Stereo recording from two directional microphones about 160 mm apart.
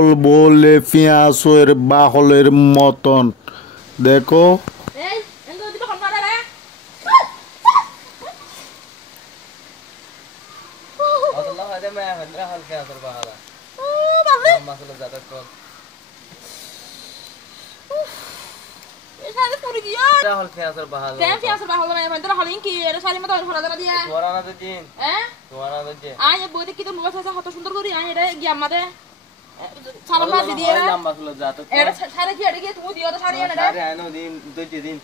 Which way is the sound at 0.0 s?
60° left (ahead or behind).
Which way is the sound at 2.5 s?
40° left (ahead or behind).